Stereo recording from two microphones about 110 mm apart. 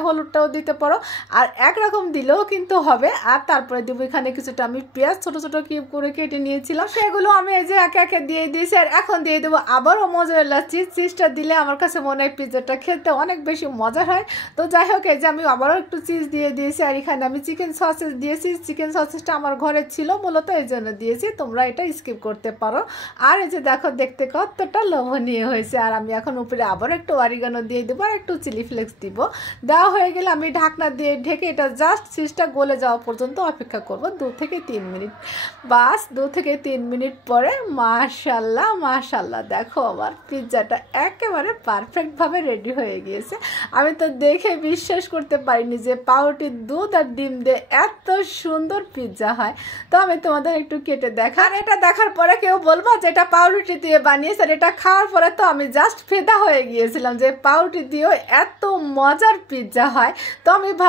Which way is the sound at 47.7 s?
30° left (ahead or behind).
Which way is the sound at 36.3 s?
80° left.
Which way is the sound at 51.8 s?
70° left (ahead or behind).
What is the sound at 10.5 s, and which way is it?
Speech, 70° left (ahead or behind).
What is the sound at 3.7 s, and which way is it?
Speech, 55° left (ahead or behind).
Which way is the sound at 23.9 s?
80° left.